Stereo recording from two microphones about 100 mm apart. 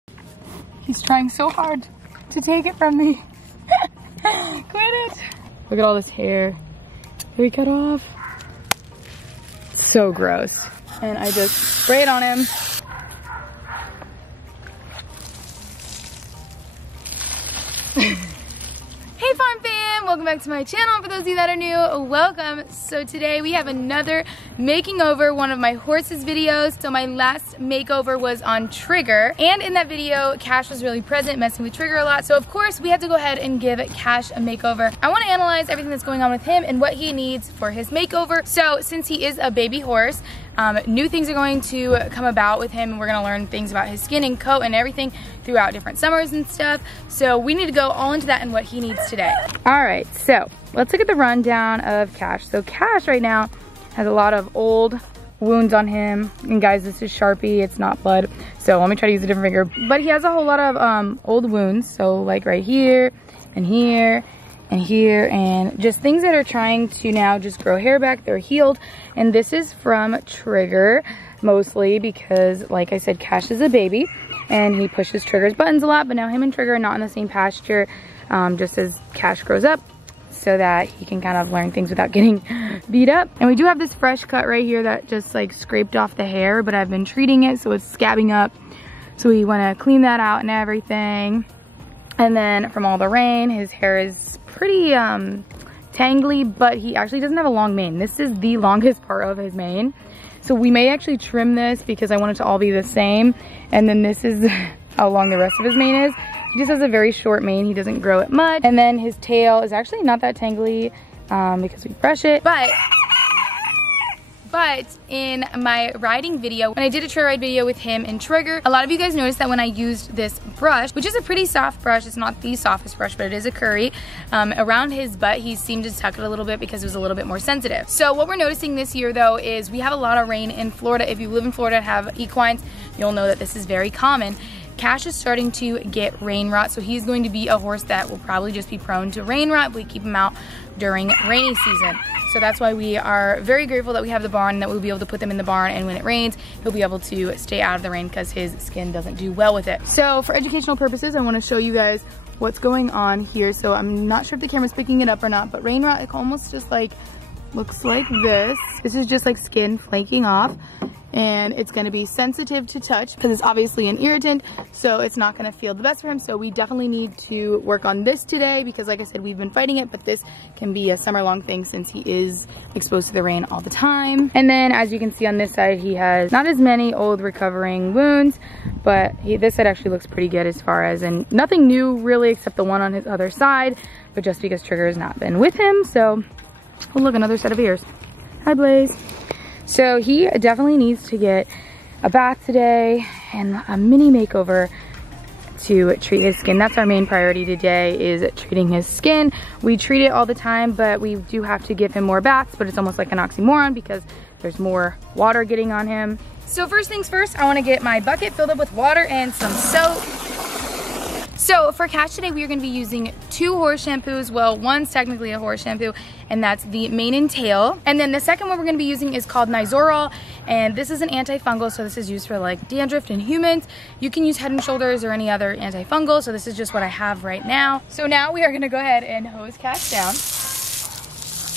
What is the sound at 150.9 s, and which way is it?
Speech, 25° left (ahead or behind).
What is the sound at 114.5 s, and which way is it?
A woman's voice, centre (ahead or behind).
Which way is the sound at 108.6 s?
20° right (ahead or behind).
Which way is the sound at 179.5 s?
15° right (ahead or behind).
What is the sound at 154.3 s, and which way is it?
Chicken, 50° left (ahead or behind).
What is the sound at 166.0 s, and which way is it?
A woman's voice, 55° left (ahead or behind).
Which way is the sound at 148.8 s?
10° right (ahead or behind).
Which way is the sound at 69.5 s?
15° right (ahead or behind).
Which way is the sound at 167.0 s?
25° left (ahead or behind).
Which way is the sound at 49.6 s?
15° right (ahead or behind).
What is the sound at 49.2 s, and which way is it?
A woman's voice, centre (ahead or behind).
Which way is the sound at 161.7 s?
30° left (ahead or behind).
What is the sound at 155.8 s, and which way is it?
Speech, 30° left (ahead or behind).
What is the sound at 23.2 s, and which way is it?
Speech, centre (ahead or behind).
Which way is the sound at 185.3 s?
15° right (ahead or behind).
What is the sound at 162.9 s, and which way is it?
Speech, 40° left (ahead or behind).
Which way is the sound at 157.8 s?
40° left (ahead or behind).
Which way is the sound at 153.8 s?
40° left (ahead or behind).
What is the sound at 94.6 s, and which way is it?
A woman's voice, 20° right (ahead or behind).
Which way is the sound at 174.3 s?
15° right (ahead or behind).